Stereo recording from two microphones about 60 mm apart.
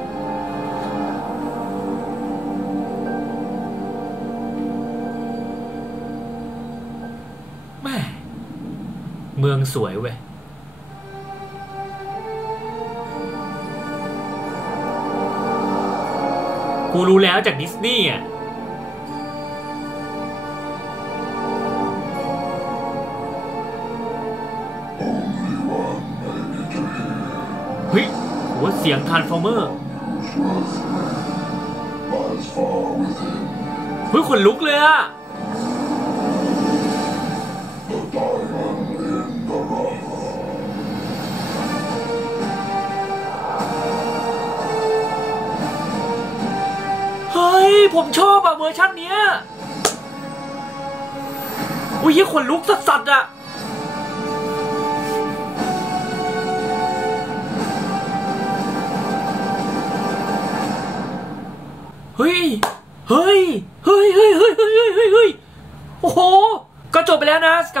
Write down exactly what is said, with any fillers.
แม่เมืองสวยเว้ยกูรู้แล้วจากดิสนีย์อ่ะเฮ้ยโหเสียงทรานส์ฟอร์เมอร์เฮ้ยขนลุกเลยอะเฮ้ยผมชอบอะเวอร์ชันเนี้ยอุ้ยขนลุกสัสๆอะเฮ้ยเฮ้ยเฮ้ยเฮ้ยเฮ้ยเฮ้ยเฮ้ยเฮ้ยโอ้โหก็จบไปแล้วนะ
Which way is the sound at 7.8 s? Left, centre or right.
Centre.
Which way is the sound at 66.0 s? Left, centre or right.
Centre.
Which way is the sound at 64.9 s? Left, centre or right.
Centre.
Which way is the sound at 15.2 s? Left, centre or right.
Right.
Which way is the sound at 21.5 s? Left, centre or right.
Right.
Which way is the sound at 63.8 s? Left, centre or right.
Centre.